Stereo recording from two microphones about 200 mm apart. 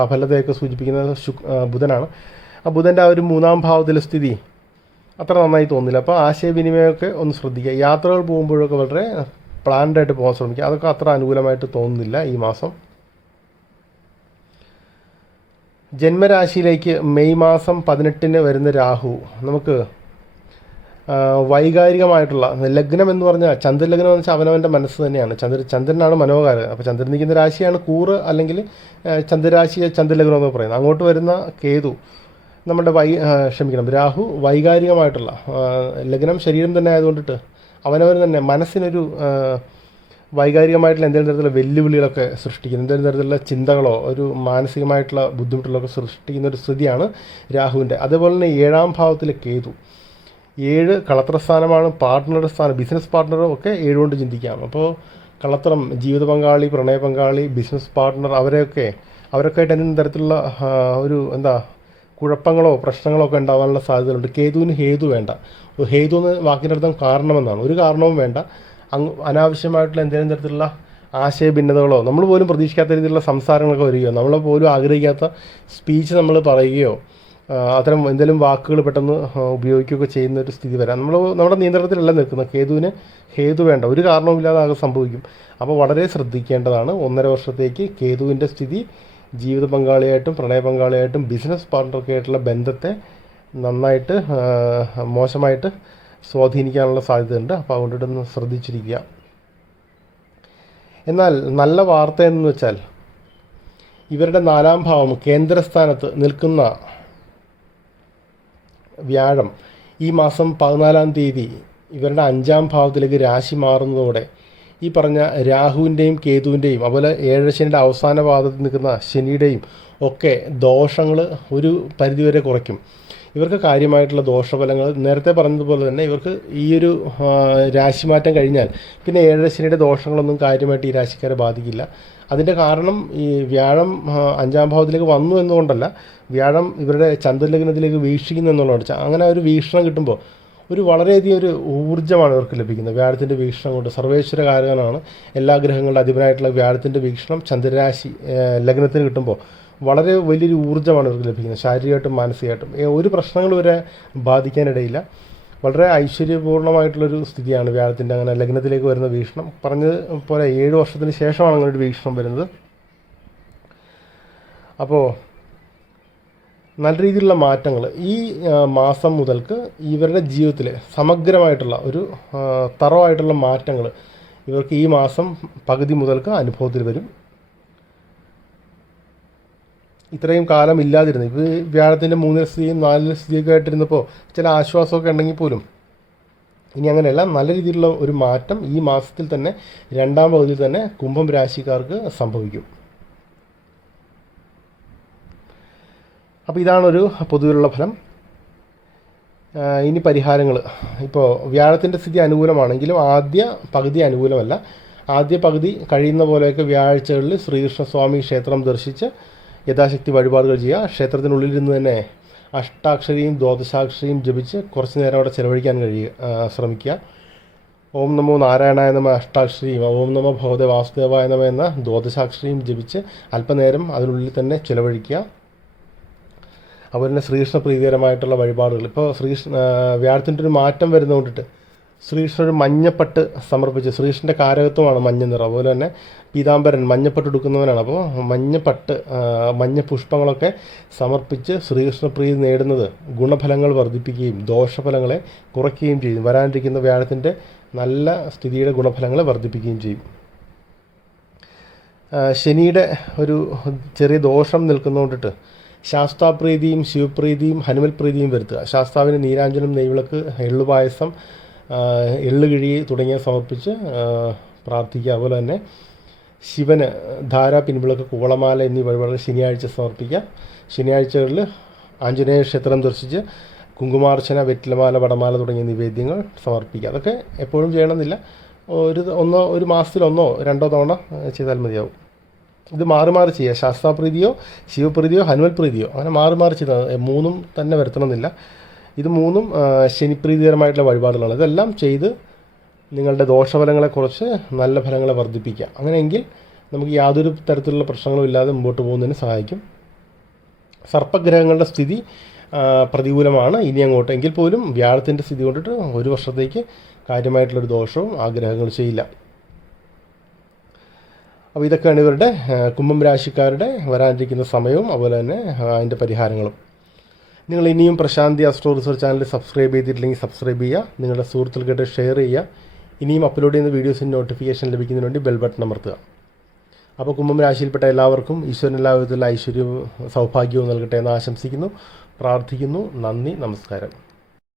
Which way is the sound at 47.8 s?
20° left (ahead or behind).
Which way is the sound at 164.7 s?
10° left (ahead or behind).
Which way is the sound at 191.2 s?
25° left (ahead or behind).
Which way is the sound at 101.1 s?
15° left (ahead or behind).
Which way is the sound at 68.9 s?
15° left (ahead or behind).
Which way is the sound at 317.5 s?
20° left (ahead or behind).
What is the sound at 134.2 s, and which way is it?
A man's voice, 25° left (ahead or behind).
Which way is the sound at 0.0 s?
20° left (ahead or behind).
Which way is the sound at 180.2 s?
15° left (ahead or behind).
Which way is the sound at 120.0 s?
30° left (ahead or behind).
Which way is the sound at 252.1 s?
15° left (ahead or behind).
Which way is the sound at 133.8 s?
40° left (ahead or behind).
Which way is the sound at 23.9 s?
20° left (ahead or behind).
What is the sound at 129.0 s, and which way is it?
Speech, 20° left (ahead or behind).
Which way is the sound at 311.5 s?
20° left (ahead or behind).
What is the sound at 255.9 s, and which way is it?
Speech, 30° left (ahead or behind).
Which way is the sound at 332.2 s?
5° left (ahead or behind).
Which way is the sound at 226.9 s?
10° left (ahead or behind).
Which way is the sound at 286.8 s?
25° left (ahead or behind).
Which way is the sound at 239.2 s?
25° left (ahead or behind).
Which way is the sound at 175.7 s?
15° left (ahead or behind).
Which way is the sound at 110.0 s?
30° left (ahead or behind).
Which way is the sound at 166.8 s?
10° left (ahead or behind).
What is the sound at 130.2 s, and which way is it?
A man's voice, 25° left (ahead or behind).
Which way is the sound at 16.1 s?
10° left (ahead or behind).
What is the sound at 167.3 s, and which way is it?
Speech, 15° left (ahead or behind).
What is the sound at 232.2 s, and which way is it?
Speech, 10° left (ahead or behind).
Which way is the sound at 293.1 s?
15° left (ahead or behind).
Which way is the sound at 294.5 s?
30° left (ahead or behind).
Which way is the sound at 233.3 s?
25° left (ahead or behind).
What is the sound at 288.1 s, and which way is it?
Speech, 10° left (ahead or behind).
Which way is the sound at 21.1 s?
15° left (ahead or behind).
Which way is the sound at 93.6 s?
10° left (ahead or behind).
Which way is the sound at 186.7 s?
20° left (ahead or behind).